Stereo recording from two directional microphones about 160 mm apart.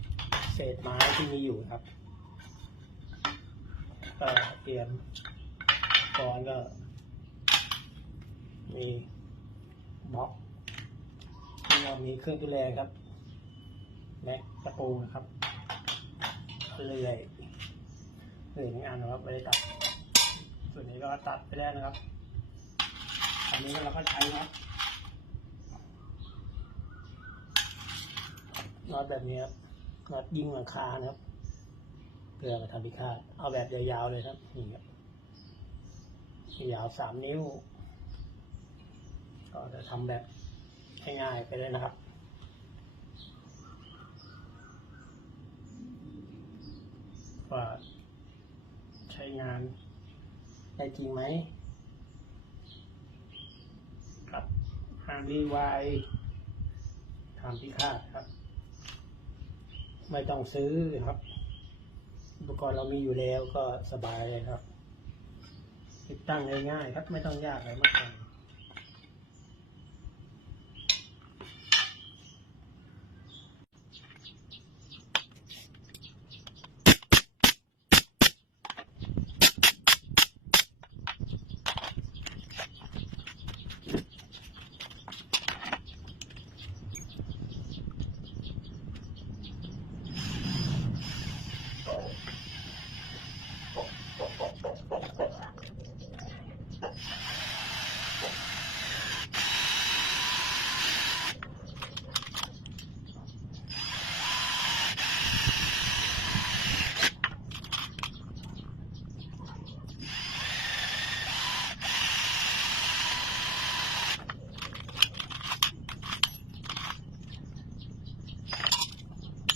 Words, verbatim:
เศษไม้ที่มีอยู่ครับก็เตรียมก้อนก็มีบล็อกเรามีเครื่องทุนแรงครับแม็กตะปูนะครับเลื่อยเลื่อยงานนะครับไม่ได้ตัดส่วนนี้ก็ตัดไปแล้วนะครับอันนี้เราก็ใช้ครับน็อตแบบนี้ครับน็อตยิงหลังคานะครับเพื่อมาทำพิฆาตเอาแบบยาวๆเลยครับนี่ครับยาวสามนิ้วก็จะทำแบบง่ายๆไปเลยนะครับว่าใช้งานได้จริงไหมครับทาง ดี วาย ทำพิฆาตครับไม่ต้องซื้อครับอุปกรณ์เรามีอยู่แล้วก็สบายเลยครับติดตั้งง่ายๆครับไม่ต้องยากอะไรมากมาย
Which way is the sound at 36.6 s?
25° left (ahead or behind).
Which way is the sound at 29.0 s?
25° left (ahead or behind).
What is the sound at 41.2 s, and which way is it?
A man's voice, 25° left (ahead or behind).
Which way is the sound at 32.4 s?
20° left (ahead or behind).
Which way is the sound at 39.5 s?
20° left (ahead or behind).